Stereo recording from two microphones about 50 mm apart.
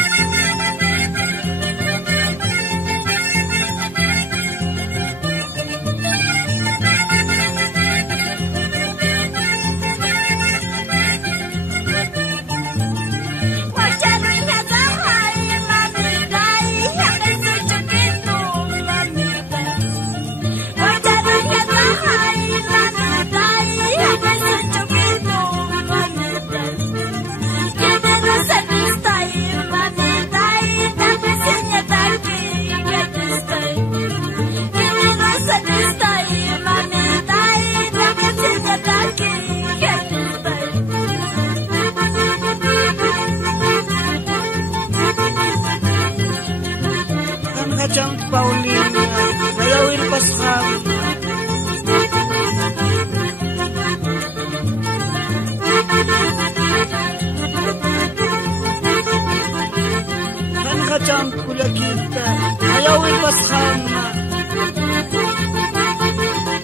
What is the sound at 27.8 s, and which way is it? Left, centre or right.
Music, right.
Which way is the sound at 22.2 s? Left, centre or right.
Right.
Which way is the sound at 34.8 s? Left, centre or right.
Right.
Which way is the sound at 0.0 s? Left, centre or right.
Right.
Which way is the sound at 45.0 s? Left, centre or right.
Right.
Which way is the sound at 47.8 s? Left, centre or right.
Right.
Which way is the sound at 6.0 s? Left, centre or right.
Right.